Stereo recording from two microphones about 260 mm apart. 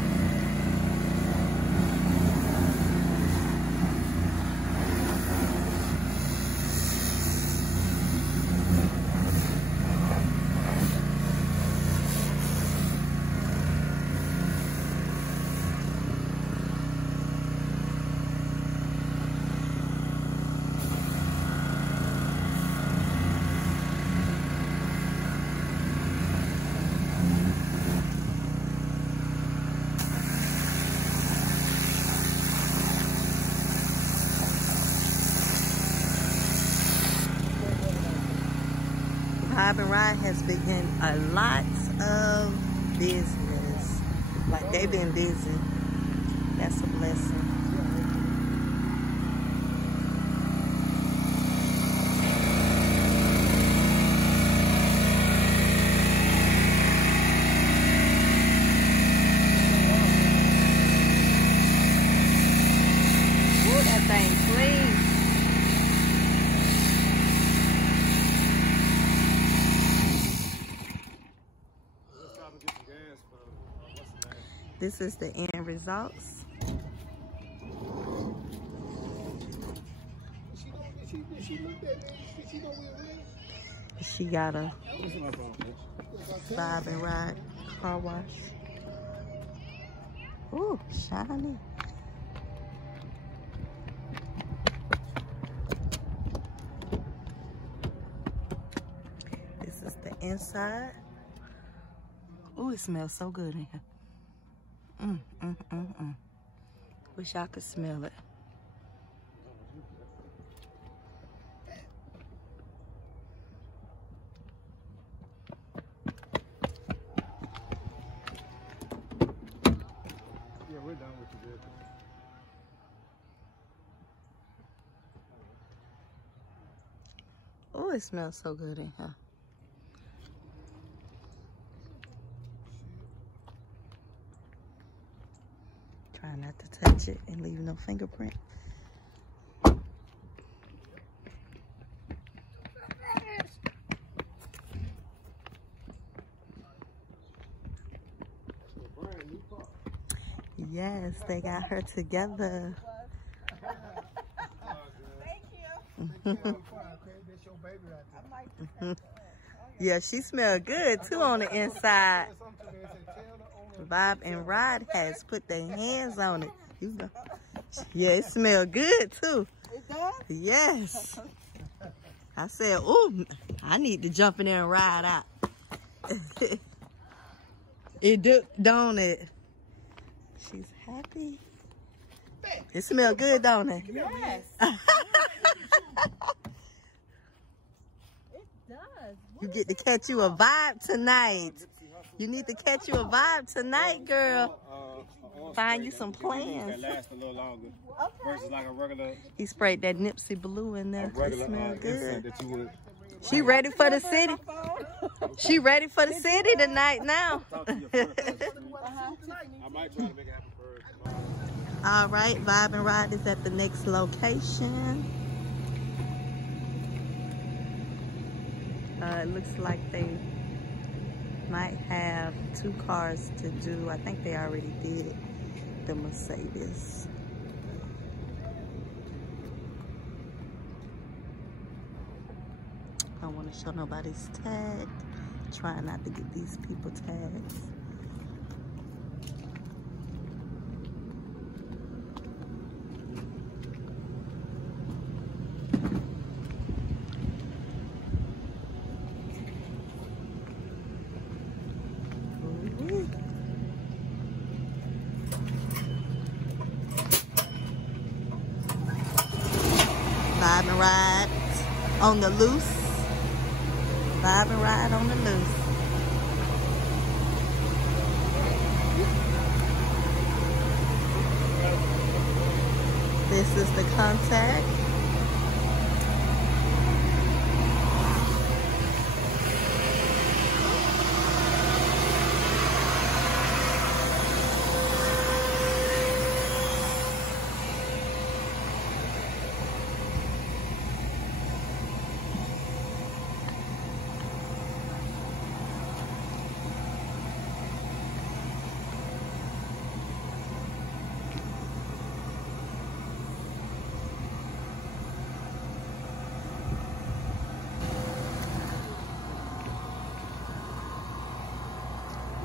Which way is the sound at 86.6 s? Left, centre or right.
Centre.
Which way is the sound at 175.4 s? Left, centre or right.
Centre.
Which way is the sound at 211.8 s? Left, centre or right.
Centre.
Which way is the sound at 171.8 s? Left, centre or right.
Centre.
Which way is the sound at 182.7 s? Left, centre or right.
Centre.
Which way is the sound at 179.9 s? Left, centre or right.
Centre.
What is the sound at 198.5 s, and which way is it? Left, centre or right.
Speech, left.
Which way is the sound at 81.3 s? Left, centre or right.
Right.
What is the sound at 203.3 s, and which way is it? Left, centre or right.
Speech, centre.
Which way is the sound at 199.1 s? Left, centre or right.
Centre.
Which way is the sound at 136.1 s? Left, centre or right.
Centre.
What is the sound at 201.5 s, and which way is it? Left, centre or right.
Speech, centre.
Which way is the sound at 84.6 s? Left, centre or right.
Right.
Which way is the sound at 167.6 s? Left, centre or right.
Centre.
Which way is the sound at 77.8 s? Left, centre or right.
Centre.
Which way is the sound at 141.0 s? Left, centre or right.
Left.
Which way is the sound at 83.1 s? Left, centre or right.
Centre.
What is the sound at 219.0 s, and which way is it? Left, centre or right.
Speech, centre.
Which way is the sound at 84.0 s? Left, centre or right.
Centre.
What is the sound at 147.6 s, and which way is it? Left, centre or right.
Run, right.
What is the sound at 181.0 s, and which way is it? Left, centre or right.
Speech, centre.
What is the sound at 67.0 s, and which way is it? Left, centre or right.
Vehicle, left.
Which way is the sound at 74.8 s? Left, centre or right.
Centre.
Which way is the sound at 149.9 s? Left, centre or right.
Centre.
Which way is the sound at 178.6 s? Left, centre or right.
Centre.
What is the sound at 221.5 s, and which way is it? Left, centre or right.
Speech, centre.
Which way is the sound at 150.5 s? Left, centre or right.
Centre.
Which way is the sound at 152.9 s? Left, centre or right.
Centre.